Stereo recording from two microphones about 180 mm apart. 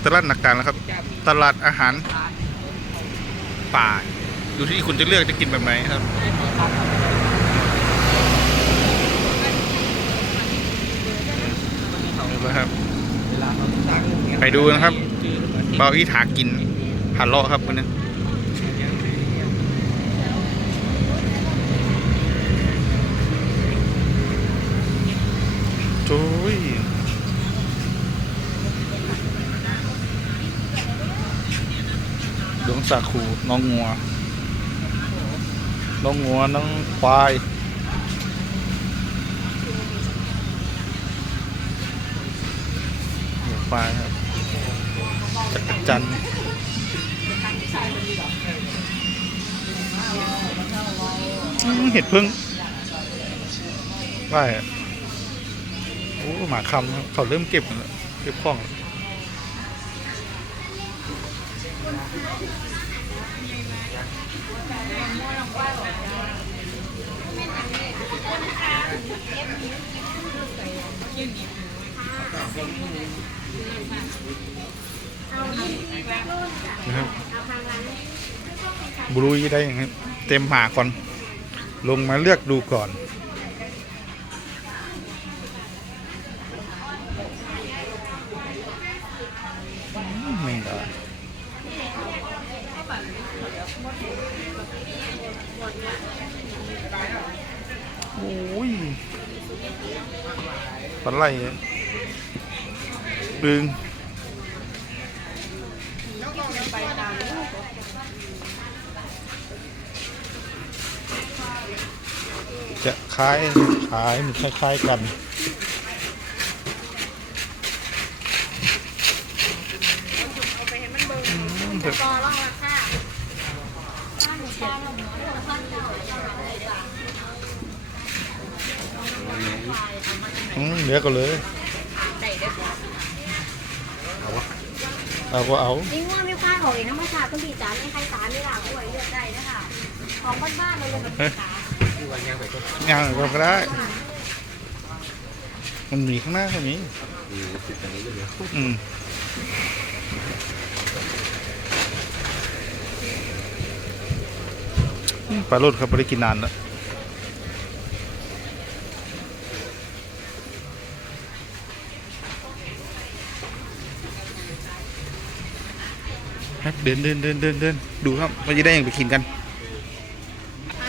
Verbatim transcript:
ตลาดนักการแล้วครับตลาดอาหารป่าดูที่คุณจะเลือกจะกินแบบไหนครับครับไปดูนะครับเบาอีถากินหันเลาะครับวันนี้โจ้ยดวงสาคูน้องงัวน้องงัวน้องควายควายครับจักรจันทร์เห็ดพึ่งว่าโอ้หมาคำเขาเริ่มเก็บแล้วเก็บของนะครับบลูยได้ยังไงเต็มหาก่อนลงมาเลือกดูก่อนไม่ได้โอ้ยปลาไหลดึงจะคล้ายขายมันคล้ายๆกันอืมเดี๋ยวก็เลยเอาวะเอาก็เอานี่ว่าไม่พลาดของเองนะมาชาต้องดีจานไม่ใครสารไม่หลังด้วยเลือกได้นะคะของบ้านๆเราเลยมันสารย่างไปก็ได้มันมีข้างหน้าแค่นี้อืมปลาโลดครับไม่ได้กินนานแล้วเดินเดินเดินเดินเดินดูครับเราจะได้ยังไปกินกัน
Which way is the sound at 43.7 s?
Centre (ahead or behind).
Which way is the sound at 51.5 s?
10° left (ahead or behind).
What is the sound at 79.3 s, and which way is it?
Speech, 5° left (ahead or behind).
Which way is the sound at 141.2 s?
15° left (ahead or behind).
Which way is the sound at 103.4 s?
5° left (ahead or behind).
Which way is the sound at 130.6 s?
20° left (ahead or behind).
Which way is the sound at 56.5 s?
5° left (ahead or behind).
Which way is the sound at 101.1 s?
Centre (ahead or behind).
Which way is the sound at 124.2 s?
10° left (ahead or behind).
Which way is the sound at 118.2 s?
55° left (ahead or behind).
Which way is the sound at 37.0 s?
5° left (ahead or behind).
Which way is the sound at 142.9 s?
15° left (ahead or behind).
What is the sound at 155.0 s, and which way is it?
Speech, 10° left (ahead or behind).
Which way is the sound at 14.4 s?
5° left (ahead or behind).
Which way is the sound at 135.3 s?
30° left (ahead or behind).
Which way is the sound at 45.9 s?
Centre (ahead or behind).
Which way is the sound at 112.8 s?
20° left (ahead or behind).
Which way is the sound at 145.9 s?
25° left (ahead or behind).